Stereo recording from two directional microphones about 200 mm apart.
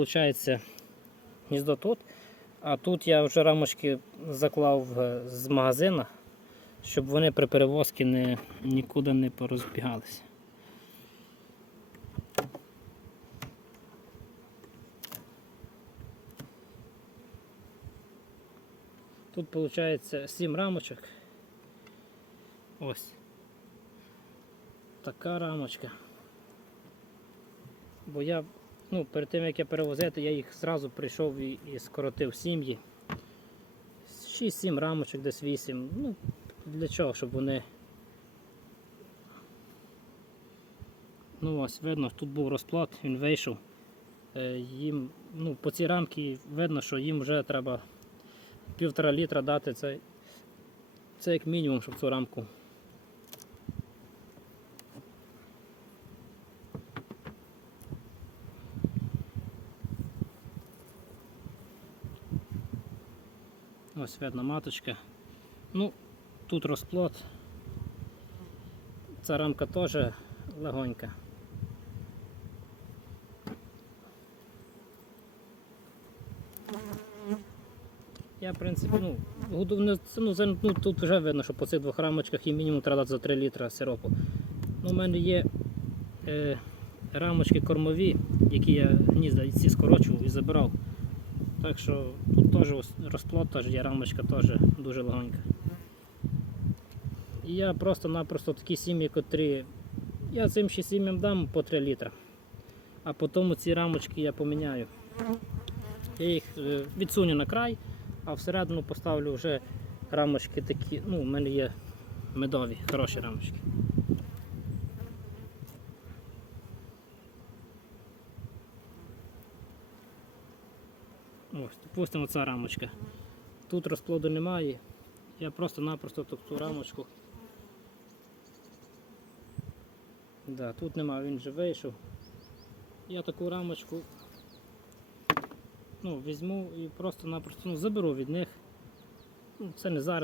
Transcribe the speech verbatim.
Получається, гніздо тут, а тут я вже рамочки заклав з магазина, щоб вони при перевозці не, нікуди не порозбігалися. Тут виходить сім рамочок. Ось така рамочка. Бо я, ну, перед тим як я перевозив, я їх одразу прийшов і, і скоротив сім'ї. шість-сім рамочок, десь вісім. Ну, для чого, щоб вони... Ну ось, видно, тут був розплод, він вийшов. Їм, ну, по цій рамці видно, що їм вже треба півтора літра дати, це, це як мінімум, щоб цю рамку. Ось видно маточка. Ну, тут розплод. Ця рамка теж легонька. Я, в принципі, ну, ну, ну, тут вже видно, що по цих двох рамочках і мінімум треба дати за три літра сиропу. Ну, у мене є е, рамочки кормові, які я гнізда ці скорочував і забирав. Так що тут теж розплод, теж є рамочка теж дуже легонька. І я просто-напросто такі сім'ї, котрі... Я цим ще сім'ям дам по три літра. А потім ці рамочки я поміняю. Я їх відсуню на край, а всередину поставлю вже рамочки такі, ну, у мене є медові, хороші рамочки. Ось, допустимо, ця рамочка. Тут розплоду немає, я просто-напросто цю рамочку. Да, тут немає, він вже вийшов. Я таку рамочку, ну, візьму і просто-напросто, ну, заберу від них. Ну, це не зараз.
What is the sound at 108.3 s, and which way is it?
Speech, 20° left (ahead or behind).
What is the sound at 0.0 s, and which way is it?
Speech, 45° left (ahead or behind).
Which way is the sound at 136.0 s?
30° left (ahead or behind).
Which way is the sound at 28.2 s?
20° left (ahead or behind).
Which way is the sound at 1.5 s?
10° left (ahead or behind).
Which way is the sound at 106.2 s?
25° left (ahead or behind).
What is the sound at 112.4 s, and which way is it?
Speech, 25° left (ahead or behind).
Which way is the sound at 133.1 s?
30° left (ahead or behind).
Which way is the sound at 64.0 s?
25° left (ahead or behind).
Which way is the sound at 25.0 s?
25° left (ahead or behind).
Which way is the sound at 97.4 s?
25° left (ahead or behind).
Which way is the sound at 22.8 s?
40° left (ahead or behind).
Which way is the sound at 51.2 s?
25° left (ahead or behind).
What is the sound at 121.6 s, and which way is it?
Speech, 35° left (ahead or behind).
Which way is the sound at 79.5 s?
25° left (ahead or behind).